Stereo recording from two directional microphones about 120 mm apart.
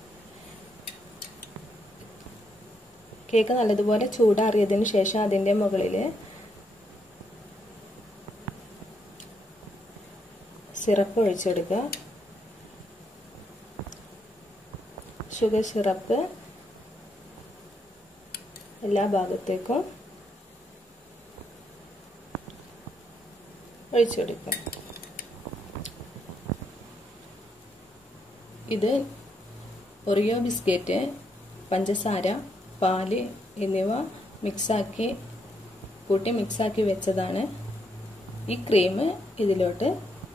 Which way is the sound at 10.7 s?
90° left.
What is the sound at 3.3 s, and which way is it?
Speech, 80° left.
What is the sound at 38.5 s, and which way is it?
A woman's voice, 60° left (ahead or behind).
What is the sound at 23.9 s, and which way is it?
Speech, 70° left (ahead or behind).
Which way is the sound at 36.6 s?
50° left (ahead or behind).